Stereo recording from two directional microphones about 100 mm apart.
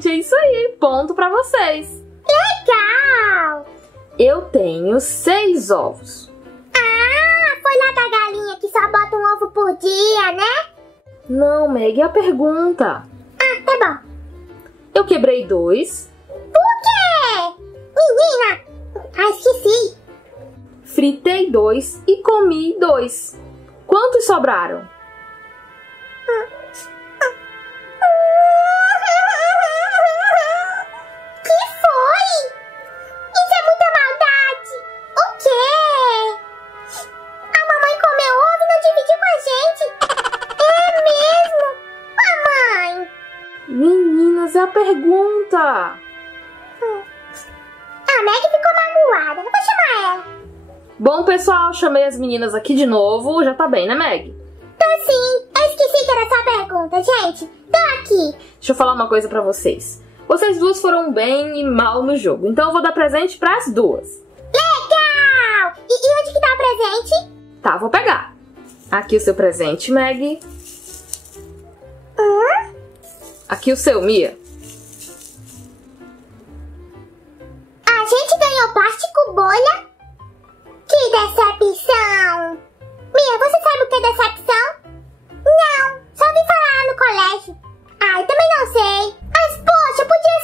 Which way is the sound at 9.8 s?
Centre (ahead or behind).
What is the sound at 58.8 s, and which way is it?
Speech, 10° left (ahead or behind).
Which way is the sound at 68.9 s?
5° right (ahead or behind).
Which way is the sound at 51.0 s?
15° right (ahead or behind).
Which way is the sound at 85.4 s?
5° right (ahead or behind).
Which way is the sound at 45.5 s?
Centre (ahead or behind).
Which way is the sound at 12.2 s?
5° left (ahead or behind).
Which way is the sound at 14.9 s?
Centre (ahead or behind).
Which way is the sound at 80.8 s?
5° right (ahead or behind).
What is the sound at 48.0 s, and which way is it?
A child's voice, 5° right (ahead or behind).